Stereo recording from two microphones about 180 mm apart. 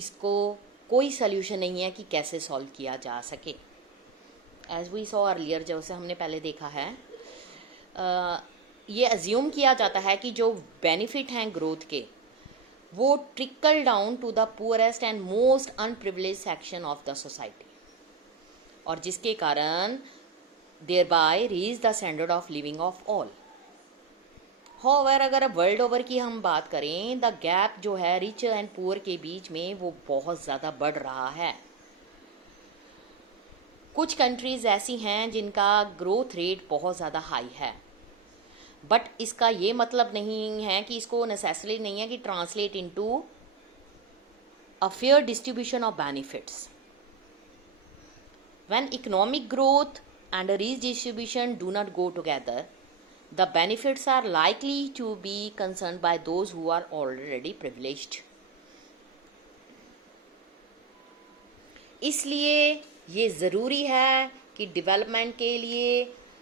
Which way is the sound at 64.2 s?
15° left (ahead or behind).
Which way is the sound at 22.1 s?
30° right (ahead or behind).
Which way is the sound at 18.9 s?
30° right (ahead or behind).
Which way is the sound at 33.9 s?
30° right (ahead or behind).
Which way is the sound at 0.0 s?
30° right (ahead or behind).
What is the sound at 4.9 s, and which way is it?
A woman's voice, 25° right (ahead or behind).